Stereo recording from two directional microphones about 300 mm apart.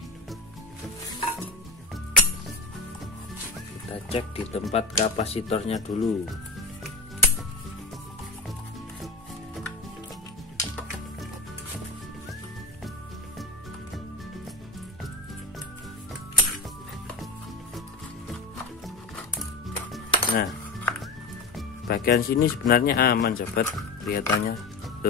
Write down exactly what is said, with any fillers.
Kita cek di tempat kapasitornya dulu. Nah, bagian sini sebenarnya aman sobat, kelihatannya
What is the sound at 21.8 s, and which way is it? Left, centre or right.
Speech, left.